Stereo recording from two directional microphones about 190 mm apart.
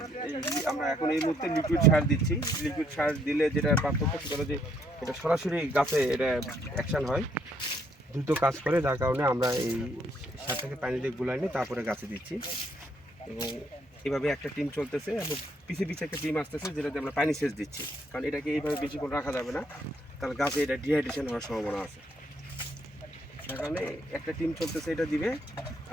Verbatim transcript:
এই আমরা এখন এই মুহূর্তে লিকুইড সার দিচ্ছি। লিকুইড সার দিলে যেটা পার্থক্য সেটা যে এটা সরাসরি গাছে এটা অ্যাকশান হয়, দ্রুত কাজ করে, যার কারণে আমরা এই সারটাকে পানি দিয়ে গুলাই নিয়ে তারপরে গাছে দিচ্ছি। এবং এইভাবে একটা টিম চলতেছে এবং পিছিয়ে পিছিয়ে একটা টিম আসতেছে যেটাতে আমরা পানি সেচ দিচ্ছি, কারণ এটাকে এইভাবে বেশিক্ষণ রাখা যাবে না, তাহলে গাছে এটা ডিহাইড্রেশন হওয়ার সম্ভাবনা আছে। যার কারণে একটা টিম চলতেছে, এটা দিবে।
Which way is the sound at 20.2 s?
5° left (ahead or behind).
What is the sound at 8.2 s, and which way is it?
Speech, 10° right (ahead or behind).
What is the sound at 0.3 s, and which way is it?
Speech, 20° left (ahead or behind).